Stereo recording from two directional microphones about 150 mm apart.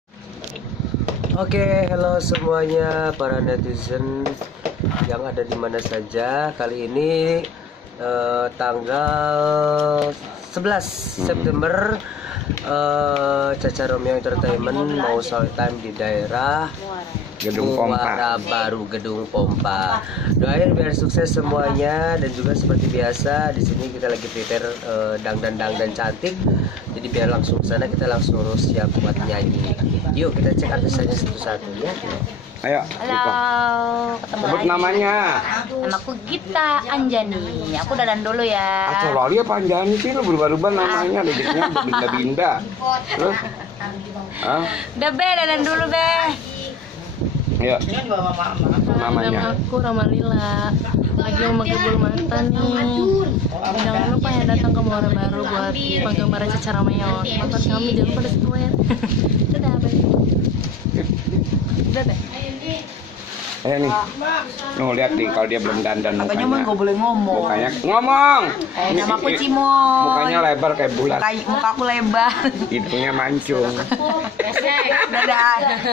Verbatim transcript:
Oke, okay, halo semuanya para netizen yang ada di mana saja. Kali ini eh, tanggal sebelas September, eh, Caca Romeo Entertainment mau showtime di daerah Gedung Pompa Baru, Gedung Pompa. Doain biar sukses semuanya, dan juga seperti biasa di sini kita lagi prepare uh, dangdan-dangdan cantik. Jadi biar langsung sana kita langsung urus siap buat nyanyi. Yuk kita cek artisnya satu-satu ya. Ayo. Halo. Ketemu lagi. Namanya? Namaku Gita Anjani. Aku dadan dulu ya. Acau lali apa Anjani sih? Lu berubah-ubah namanya, dedeknya binda-binda. Terus? Hah? Udah be, dadan dulu be. Ya. Namanya aku Ramalila. Lagi mau pakai bulu mata nih. Jangan lupa ya datang ke Muara Baru buat penggemar Caca Romeo. Nonton kami, jangan lupa di situ ya. Dadah, Bang. Dadah. Eh nih. Nuh lihat nih kalau dia belum dandan mukanya. Katanya mah enggak boleh ngomong. Mukanya ngomong. Eh nama aku Cimol. Mukanya lebar kayak bulan. Muka aku lebar. Hidungnya mancung. Dadah.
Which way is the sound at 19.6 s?
5° right (ahead or behind).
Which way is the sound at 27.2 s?
10° right (ahead or behind).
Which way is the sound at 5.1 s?
10° right (ahead or behind).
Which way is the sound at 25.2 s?
5° right (ahead or behind).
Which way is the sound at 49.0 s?
10° right (ahead or behind).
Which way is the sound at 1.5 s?
5° right (ahead or behind).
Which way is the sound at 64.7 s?
15° right (ahead or behind).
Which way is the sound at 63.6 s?
25° right (ahead or behind).